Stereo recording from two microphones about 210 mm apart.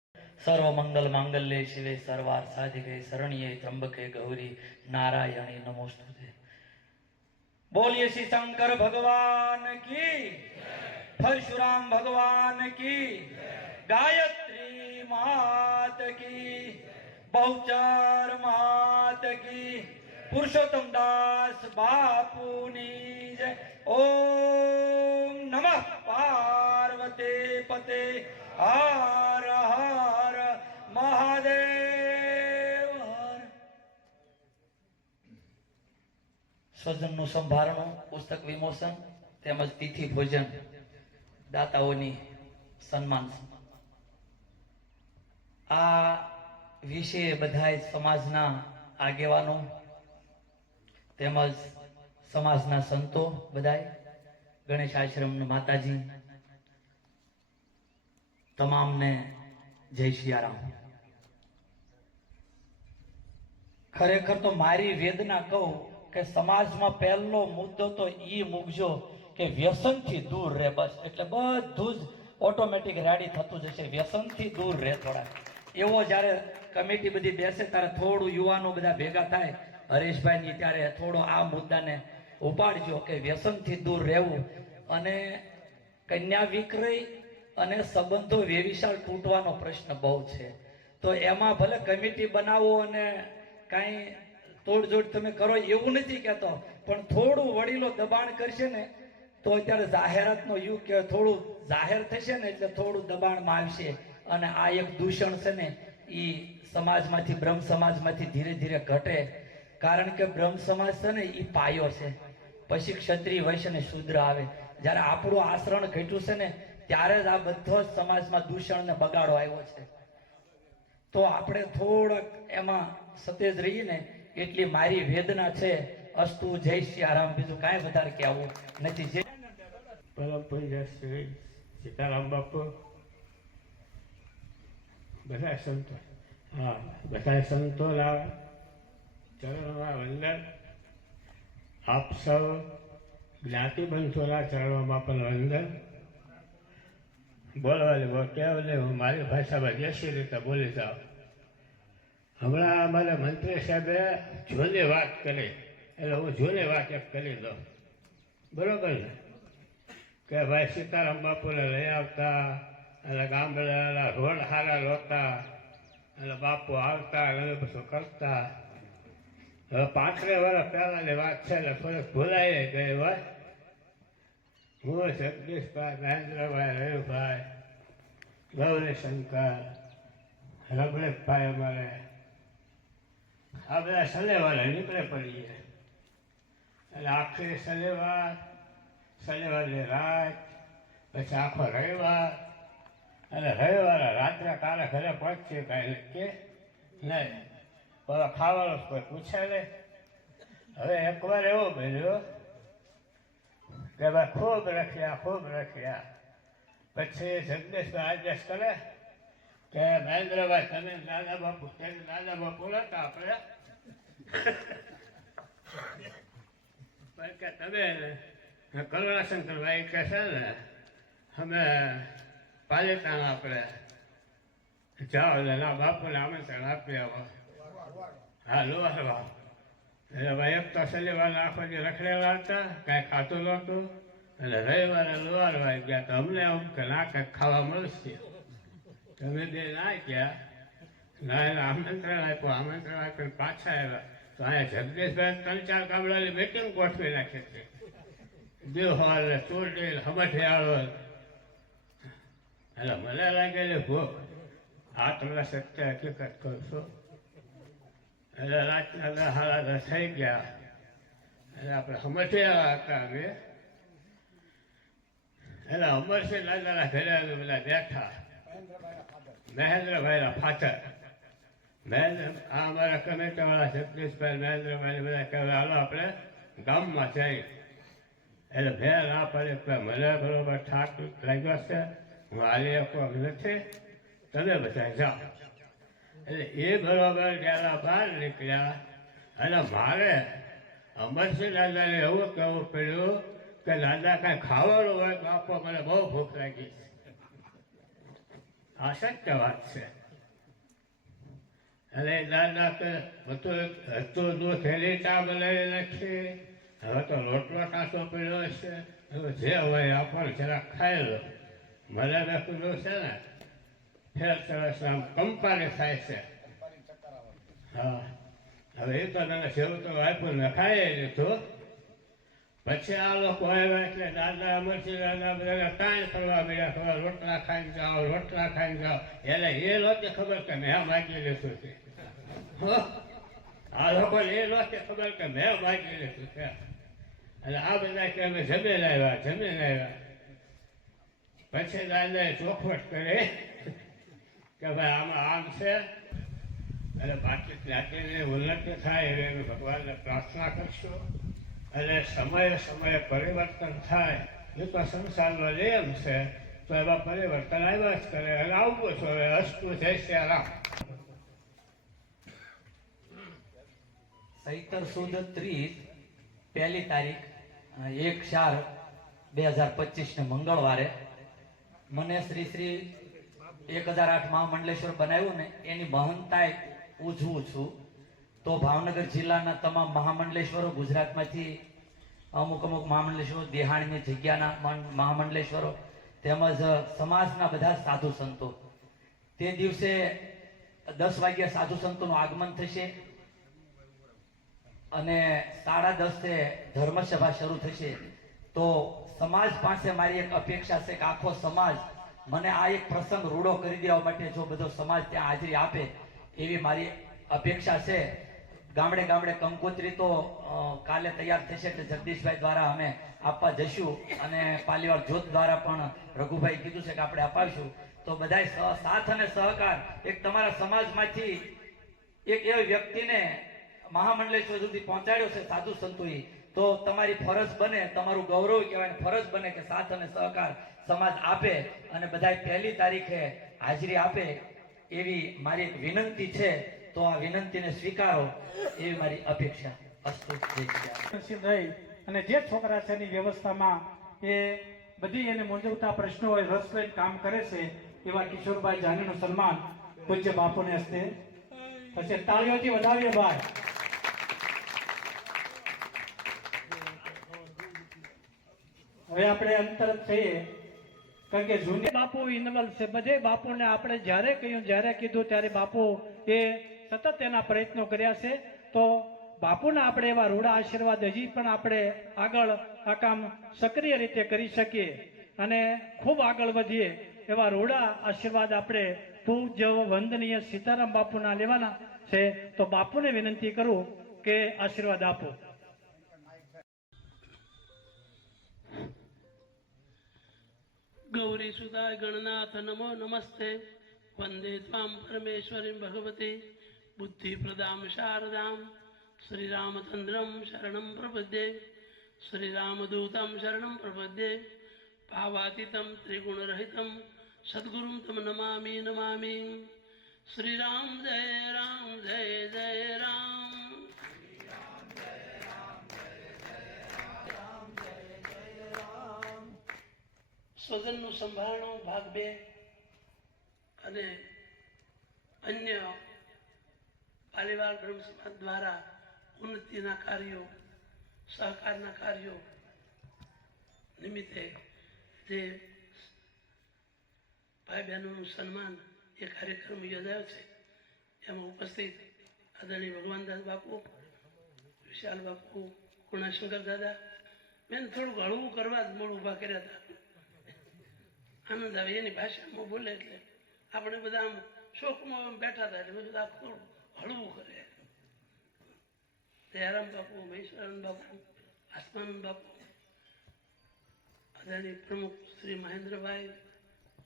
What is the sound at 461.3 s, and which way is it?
A man's voice, 40° left (ahead or behind).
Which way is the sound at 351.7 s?
55° left (ahead or behind).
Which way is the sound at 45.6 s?
50° left (ahead or behind).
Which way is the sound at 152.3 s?
40° left (ahead or behind).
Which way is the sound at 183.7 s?
40° left (ahead or behind).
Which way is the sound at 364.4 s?
45° left (ahead or behind).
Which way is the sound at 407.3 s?
45° left (ahead or behind).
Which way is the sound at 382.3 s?
45° left (ahead or behind).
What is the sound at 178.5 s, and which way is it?
A man's voice, 45° left (ahead or behind).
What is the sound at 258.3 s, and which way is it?
A man's voice, 55° left (ahead or behind).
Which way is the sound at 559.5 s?
50° left (ahead or behind).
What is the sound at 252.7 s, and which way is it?
A man's voice, 55° left (ahead or behind).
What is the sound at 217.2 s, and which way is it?
A man's voice, 55° left (ahead or behind).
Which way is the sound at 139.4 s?
40° left (ahead or behind).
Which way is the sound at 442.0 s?
35° left (ahead or behind).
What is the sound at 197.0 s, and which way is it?
A man's voice, 35° left (ahead or behind).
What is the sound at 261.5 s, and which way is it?
A man's voice, 55° left (ahead or behind).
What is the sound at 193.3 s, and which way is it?
A man's voice, 40° left (ahead or behind).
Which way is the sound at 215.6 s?
5° right (ahead or behind).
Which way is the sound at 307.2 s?
55° left (ahead or behind).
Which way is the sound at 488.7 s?
55° left (ahead or behind).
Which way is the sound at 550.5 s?
55° left (ahead or behind).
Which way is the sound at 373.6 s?
45° left (ahead or behind).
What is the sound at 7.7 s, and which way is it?
A man's voice, 40° left (ahead or behind).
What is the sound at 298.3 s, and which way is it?
A man's voice, 55° left (ahead or behind).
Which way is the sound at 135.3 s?
40° left (ahead or behind).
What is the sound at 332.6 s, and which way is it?
A man's voice, 55° left (ahead or behind).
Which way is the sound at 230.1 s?
55° left (ahead or behind).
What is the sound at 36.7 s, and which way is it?
A man's voice, 40° left (ahead or behind).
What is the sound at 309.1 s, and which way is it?
A man's voice, 55° left (ahead or behind).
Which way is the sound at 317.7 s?
55° left (ahead or behind).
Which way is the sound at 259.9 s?
55° left (ahead or behind).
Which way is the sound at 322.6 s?
55° left (ahead or behind).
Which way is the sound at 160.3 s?
45° left (ahead or behind).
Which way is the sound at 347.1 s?
55° left (ahead or behind).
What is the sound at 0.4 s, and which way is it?
A man's voice, 35° left (ahead or behind).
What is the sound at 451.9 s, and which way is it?
A man's voice, 35° left (ahead or behind).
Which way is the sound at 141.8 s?
40° left (ahead or behind).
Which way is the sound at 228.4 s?
55° left (ahead or behind).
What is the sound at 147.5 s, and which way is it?
A man's voice, 40° left (ahead or behind).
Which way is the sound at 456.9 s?
25° right (ahead or behind).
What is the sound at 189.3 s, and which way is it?
A man's voice, 45° left (ahead or behind).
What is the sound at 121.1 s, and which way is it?
A man's voice, 50° left (ahead or behind).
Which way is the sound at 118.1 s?
50° left (ahead or behind).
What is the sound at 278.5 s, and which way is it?
A man's voice, 60° left (ahead or behind).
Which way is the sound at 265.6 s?
60° left (ahead or behind).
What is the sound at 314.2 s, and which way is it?
A man's voice, 55° left (ahead or behind).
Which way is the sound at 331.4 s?
40° left (ahead or behind).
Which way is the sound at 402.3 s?
40° left (ahead or behind).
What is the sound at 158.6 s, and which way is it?
A man's voice, 40° left (ahead or behind).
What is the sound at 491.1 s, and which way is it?
A man's voice, 55° left (ahead or behind).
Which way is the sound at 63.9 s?
50° left (ahead or behind).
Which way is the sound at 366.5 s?
45° left (ahead or behind).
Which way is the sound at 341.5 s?
55° left (ahead or behind).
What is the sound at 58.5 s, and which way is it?
A man's voice, 55° left (ahead or behind).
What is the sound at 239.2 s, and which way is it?
A man's voice, 60° left (ahead or behind).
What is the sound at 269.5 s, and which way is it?
A man's voice, 55° left (ahead or behind).